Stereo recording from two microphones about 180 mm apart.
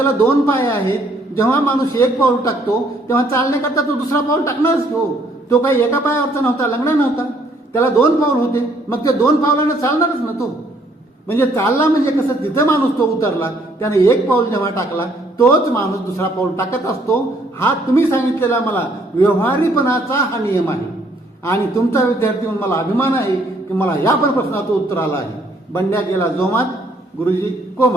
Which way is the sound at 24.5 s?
15° left (ahead or behind).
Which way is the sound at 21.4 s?
15° left (ahead or behind).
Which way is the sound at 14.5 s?
15° left (ahead or behind).